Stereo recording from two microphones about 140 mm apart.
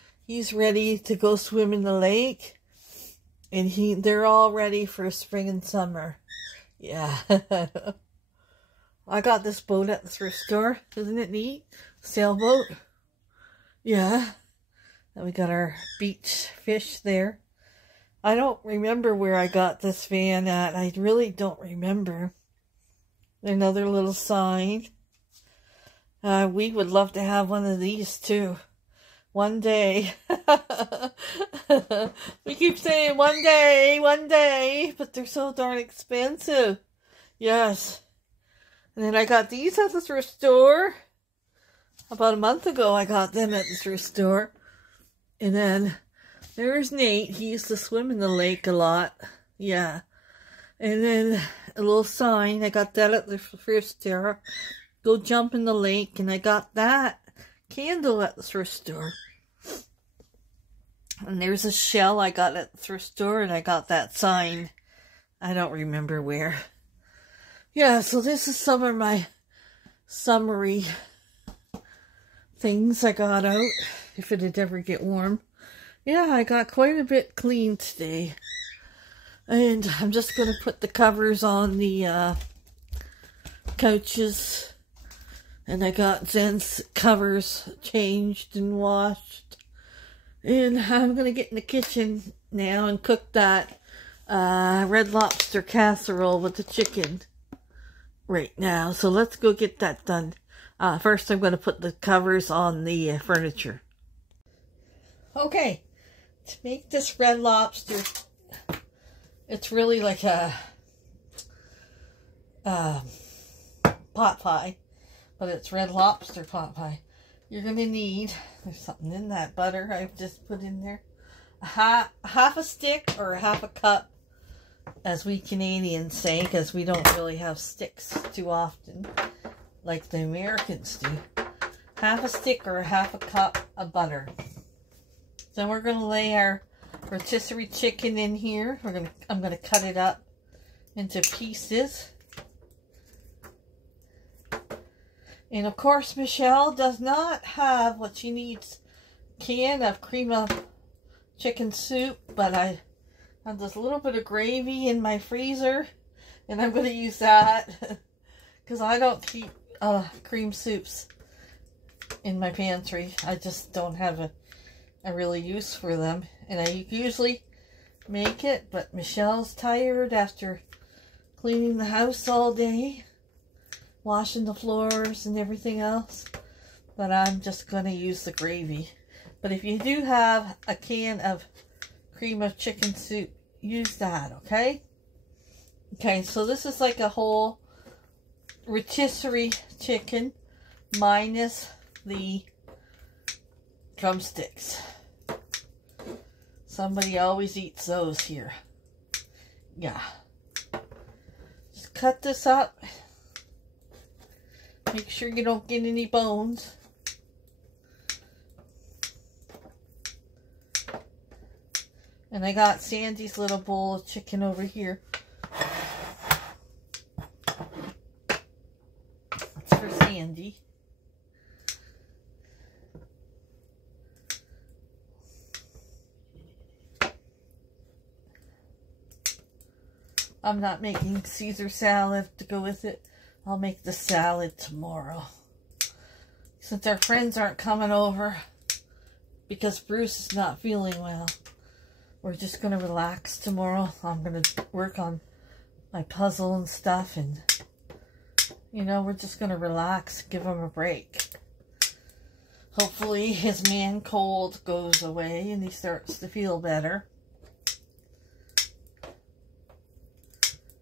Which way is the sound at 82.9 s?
50° right (ahead or behind).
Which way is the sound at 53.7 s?
25° right (ahead or behind).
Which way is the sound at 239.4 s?
40° left (ahead or behind).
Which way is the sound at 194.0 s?
30° left (ahead or behind).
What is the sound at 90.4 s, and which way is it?
Speech, 55° right (ahead or behind).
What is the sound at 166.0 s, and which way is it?
Speech, 30° left (ahead or behind).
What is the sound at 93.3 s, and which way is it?
Speech, 35° right (ahead or behind).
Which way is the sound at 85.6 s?
45° right (ahead or behind).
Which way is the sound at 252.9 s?
35° left (ahead or behind).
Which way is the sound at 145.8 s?
30° left (ahead or behind).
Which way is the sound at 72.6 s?
25° right (ahead or behind).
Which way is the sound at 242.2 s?
20° left (ahead or behind).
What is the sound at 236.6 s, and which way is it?
Speech, 25° left (ahead or behind).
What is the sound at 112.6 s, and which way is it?
Speech, 40° left (ahead or behind).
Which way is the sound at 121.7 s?
35° left (ahead or behind).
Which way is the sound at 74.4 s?
90° right.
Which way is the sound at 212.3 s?
30° left (ahead or behind).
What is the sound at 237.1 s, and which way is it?
Speech, 20° left (ahead or behind).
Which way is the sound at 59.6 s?
20° right (ahead or behind).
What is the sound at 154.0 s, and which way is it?
Speech, 30° left (ahead or behind).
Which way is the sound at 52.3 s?
30° right (ahead or behind).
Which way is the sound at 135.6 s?
25° left (ahead or behind).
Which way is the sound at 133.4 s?
30° left (ahead or behind).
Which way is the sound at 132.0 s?
25° left (ahead or behind).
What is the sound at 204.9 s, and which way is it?
Speech, 25° left (ahead or behind).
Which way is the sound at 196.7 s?
30° left (ahead or behind).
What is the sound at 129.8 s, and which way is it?
Speech, 30° left (ahead or behind).